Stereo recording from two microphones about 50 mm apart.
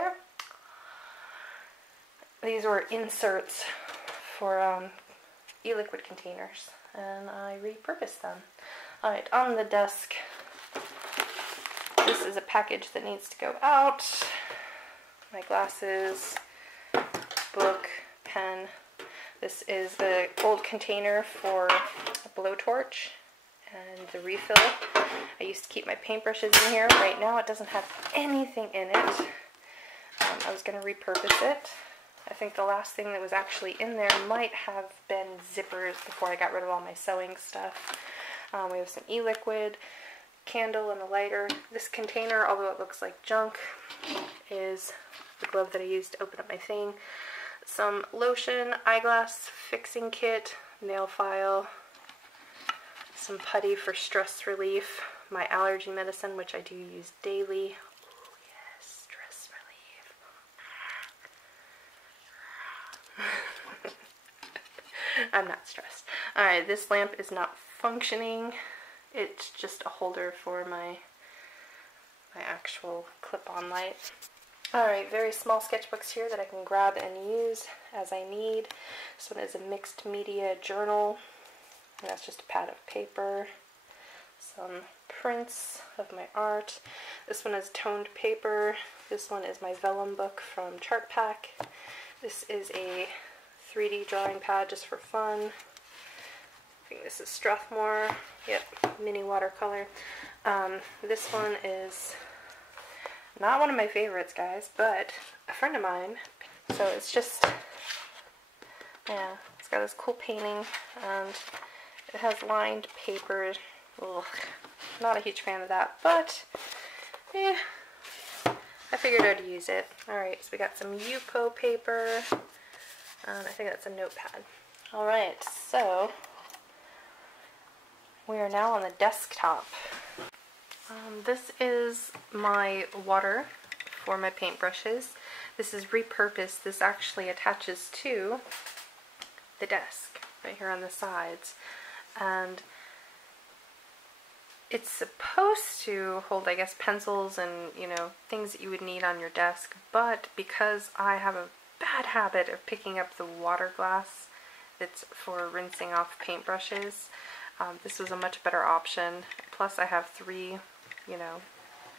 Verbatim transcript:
These were inserts for um, e-liquid containers, and I repurposed them. Alright, on the desk, this is a package that needs to go out. My glasses, book, pen. This is the old container for a blowtorch and the refill. I used to keep my paintbrushes in here. Right now it doesn't have anything in it. Um, I was going to repurpose it. I think the last thing that was actually in there might have been zippers before I got rid of all my sewing stuff. Um, we have some e-liquid, candle, and a lighter. This container, although it looks like junk, is the glove that I used to open up my thing. Some lotion, eyeglass fixing kit, nail file, some putty for stress relief, my allergy medicine, which I do use daily. Oh yes, stress relief. I'm not stressed. Alright, this lamp is not functioning. It's just a holder for my, my actual clip-on light. Alright, very small sketchbooks here that I can grab and use as I need. This one is a mixed media journal. And that's just a pad of paper. Some prints of my art. This one is toned paper. This one is my vellum book from Chart Pack. This is a three D drawing pad just for fun. I think this is Strathmore. Yep, mini watercolor. Um, this one is not one of my favorites, guys, but a friend of mine. So it's just, yeah, it's got this cool painting, and it has lined paper. Ugh, not a huge fan of that, but eh, I figured I'd use it. Alright, so we got some Yupo paper. Um, I think that's a notepad. Alright, so we are now on the desktop. Um, this is my water for my paintbrushes. This is repurposed. This actually attaches to the desk right here on the sides. And it's supposed to hold, I guess, pencils and, you know, things that you would need on your desk. But because I have a bad habit of picking up the water glass that's for rinsing off paintbrushes, um, this was a much better option. Plus I have three, you know,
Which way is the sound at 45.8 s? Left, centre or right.
Centre.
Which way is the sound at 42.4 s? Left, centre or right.
Centre.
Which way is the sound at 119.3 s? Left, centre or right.
Centre.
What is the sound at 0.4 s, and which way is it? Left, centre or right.
Finger snapping, centre.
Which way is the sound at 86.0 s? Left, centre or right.
Centre.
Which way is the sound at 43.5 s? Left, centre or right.
Centre.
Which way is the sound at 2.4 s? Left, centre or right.
Centre.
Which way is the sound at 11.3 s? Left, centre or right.
Centre.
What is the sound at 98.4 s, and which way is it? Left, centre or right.
Chopping, right.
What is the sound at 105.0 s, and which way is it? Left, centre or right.
Speech, centre.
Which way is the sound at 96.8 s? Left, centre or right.
Centre.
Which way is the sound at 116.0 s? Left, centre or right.
Centre.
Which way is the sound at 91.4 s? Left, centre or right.
Centre.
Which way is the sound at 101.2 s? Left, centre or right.
Centre.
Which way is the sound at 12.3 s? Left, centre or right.
Centre.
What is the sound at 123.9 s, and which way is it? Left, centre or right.
Speech, centre.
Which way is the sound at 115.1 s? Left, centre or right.
Centre.